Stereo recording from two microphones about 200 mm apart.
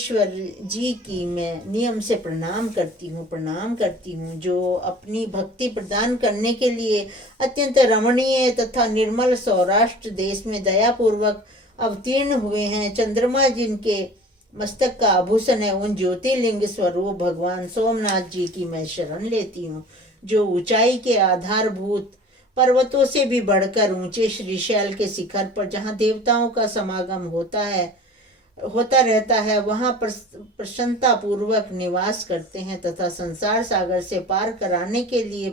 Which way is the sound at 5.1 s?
25° right (ahead or behind).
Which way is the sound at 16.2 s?
25° right (ahead or behind).